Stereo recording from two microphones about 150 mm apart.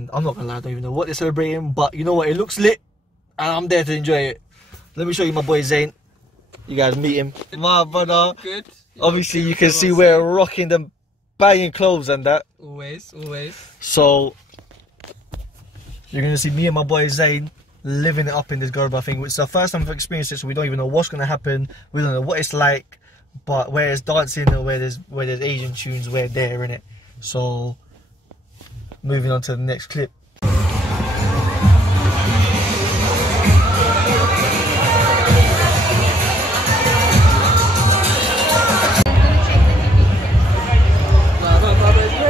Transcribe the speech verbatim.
I'm not gonna lie, I don't even know what they're celebrating, but you know what, it looks lit and I'm there to enjoy it. Let me show you my boy Zayn. You guys meet him. My brother. Good. You Obviously you can see we're rocking them banging clothes and that. Always, always. So you're gonna see me and my boy Zayn living it up in this Garba thing. It's the first time we've experienced it, so we don't even know what's gonna happen. We don't know what it's like, but where it's dancing or where there's where there's Asian tunes, we're there in it. So moving on to the next clip.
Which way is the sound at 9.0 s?
45° left (ahead or behind).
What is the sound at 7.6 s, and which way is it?
Speech, 45° left (ahead or behind).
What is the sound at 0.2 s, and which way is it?
Speech, centre (ahead or behind).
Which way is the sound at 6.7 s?
50° right (ahead or behind).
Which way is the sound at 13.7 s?
65° left (ahead or behind).